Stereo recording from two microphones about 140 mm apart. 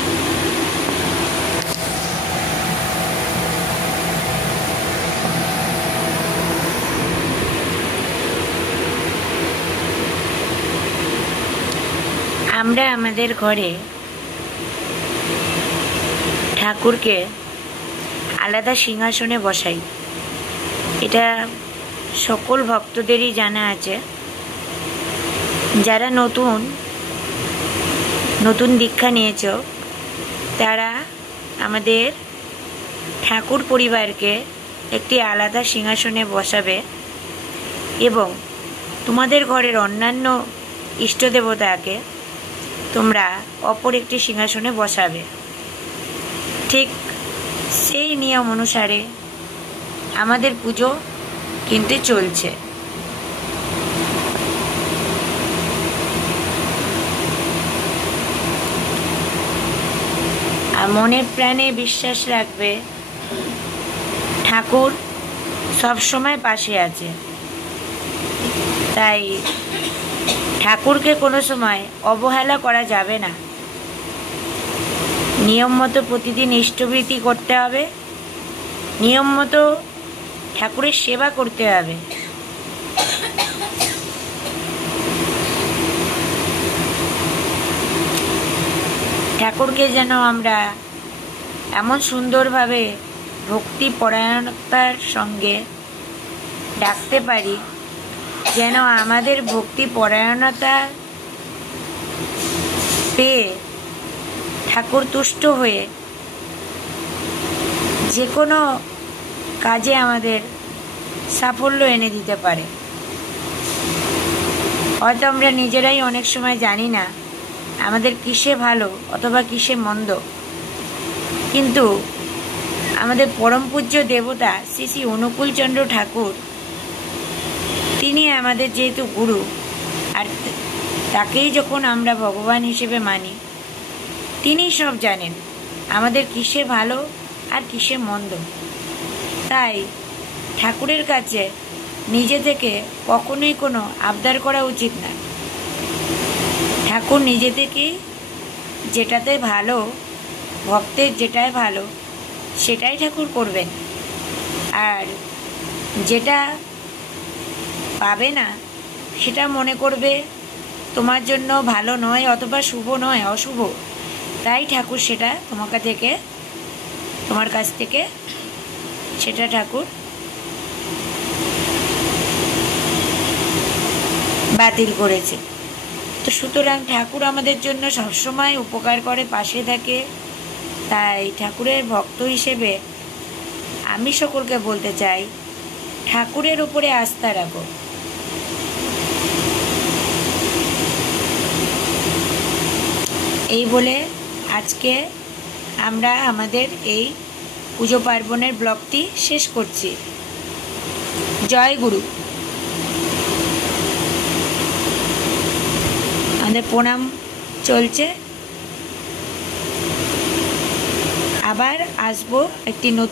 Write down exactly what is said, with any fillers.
আমরা আমাদের ঘরে ঠাকুরকে আলাদা সিংহাসনে বসাই। এটা সকল ভক্তদেরই জানা আছে। যারা নতুন নতুন দীক্ষা নিয়েছ তারা আমাদের ঠাকুর পরিবারকে একটি আলাদা সিংহাসনে বসাবে এবং তোমাদের ঘরের অন্যান্য ইষ্ট দেবতাকে তোমরা অপর একটি সিংহাসনে বসাবে। ঠিক সেই নিয়ম অনুসারে আমাদের পুজো কিন্তু চলছে। আর মনে প্রাণে বিশ্বাস রাখবে ঠাকুর সব সময় পাশে আছে। তাই ঠাকুরকে কোনো সময় অবহেলা করা যাবে না। নিয়ম মতো প্রতিদিন ইষ্টবৃত্তি করতে হবে, নিয়ম মতো ঠাকুরের সেবা করতে হবে। ঠাকুরকে যেন আমরা এমন সুন্দরভাবে ভক্তি পরায়ণতার সঙ্গে ডাকতে পারি যেন আমাদের ভক্তি পরায়ণতা পেয়ে ঠাকুর তুষ্ট হয়ে যে কোনো কাজে আমাদের সাফল্য এনে দিতে পারে। হয়তো আমরা নিজেরাই অনেক সময় জানি না আমাদের কিসে ভালো অথবা কিসে মন্দ, কিন্তু আমাদের পরম পূজ্য দেবতা শ্রী শ্রী অনুকূলচন্দ্র ঠাকুর তিনি আমাদের যেহেতু গুরু, আর তাকেই যখন আমরা ভগবান হিসেবে মানি, তিনি সব জানেন আমাদের কিসে ভালো আর কিসে মন্দ। তাই ঠাকুরের কাছে নিজে থেকে কখনোই কোনো আবদার করা উচিত না। ঠাকুর নিজে থেকেই যেটাতে ভালো, ভক্তের যেটাই ভালো সেটাই ঠাকুর করবেন, আর যেটা পাবে না সেটা মনে করবে তোমার জন্য ভালো নয় অথবা শুভ নয়, অশুভ। তাই ঠাকুর সেটা তোমার থেকে তোমার কাছ থেকে সেটা ঠাকুর বাতিল করেছে। তো সুতরাং ঠাকুর আমাদের জন্য সবসময় উপকার করে, পাশে থাকে। তাই ঠাকুরের ভক্ত হিসেবে আমি সকলকে বলতে চাই ঠাকুরের উপরে আস্থা রাখো। এই বলে আজকে আমরা আমাদের এই পুজো পার্বণের ব্লগটি শেষ করছি। জয় গুরু। আমাদের প্রণাম চলছে। আবার আসবো একটি নতুন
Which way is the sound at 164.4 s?
20° left (ahead or behind).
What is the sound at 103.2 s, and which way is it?
Speech, 15° left (ahead or behind).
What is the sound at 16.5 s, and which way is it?
Speech, 10° left (ahead or behind).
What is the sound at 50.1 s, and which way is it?
Speech, 10° left (ahead or behind).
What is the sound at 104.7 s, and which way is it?
Speech, 15° left (ahead or behind).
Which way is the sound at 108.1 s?
20° left (ahead or behind).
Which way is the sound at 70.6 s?
10° left (ahead or behind).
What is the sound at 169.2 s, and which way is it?
A woman's voice, 20° left (ahead or behind).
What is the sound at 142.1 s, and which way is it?
Speech, 15° left (ahead or behind).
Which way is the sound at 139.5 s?
20° left (ahead or behind).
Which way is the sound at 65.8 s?
5° left (ahead or behind).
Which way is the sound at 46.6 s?
15° left (ahead or behind).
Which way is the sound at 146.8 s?
15° left (ahead or behind).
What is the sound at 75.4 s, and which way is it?
Speech, 15° left (ahead or behind).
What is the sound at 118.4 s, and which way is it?
Speech, 20° left (ahead or behind).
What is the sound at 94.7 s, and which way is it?
Speech, 15° left (ahead or behind).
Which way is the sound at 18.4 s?
10° left (ahead or behind).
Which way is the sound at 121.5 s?
15° left (ahead or behind).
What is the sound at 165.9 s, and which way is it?
A woman's voice, 20° left (ahead or behind).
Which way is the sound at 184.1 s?
20° left (ahead or behind).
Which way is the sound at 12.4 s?
10° left (ahead or behind).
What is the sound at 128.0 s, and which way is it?
Speech, 15° left (ahead or behind).